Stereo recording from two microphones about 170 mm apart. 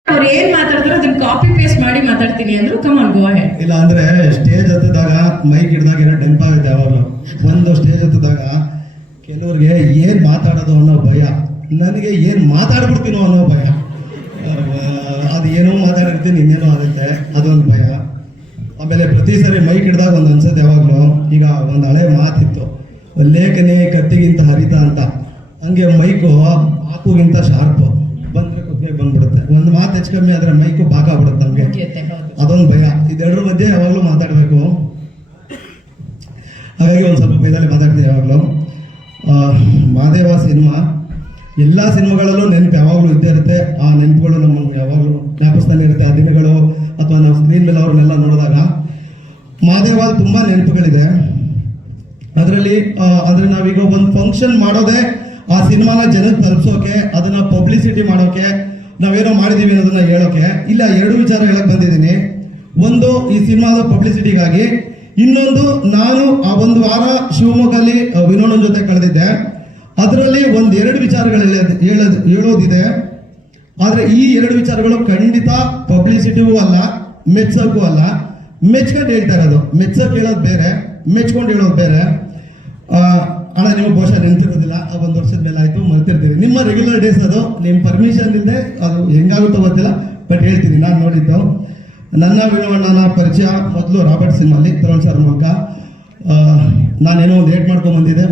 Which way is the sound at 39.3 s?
45° right (ahead or behind).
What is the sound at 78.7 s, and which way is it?
A man's voice, 45° right (ahead or behind).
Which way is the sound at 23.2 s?
45° right (ahead or behind).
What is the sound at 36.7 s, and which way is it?
A man's voice, 45° right (ahead or behind).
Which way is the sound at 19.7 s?
45° right (ahead or behind).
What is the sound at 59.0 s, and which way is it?
Music, 45° right (ahead or behind).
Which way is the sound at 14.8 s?
45° right (ahead or behind).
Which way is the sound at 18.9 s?
45° right (ahead or behind).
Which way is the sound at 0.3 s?
45° right (ahead or behind).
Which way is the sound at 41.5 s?
45° right (ahead or behind).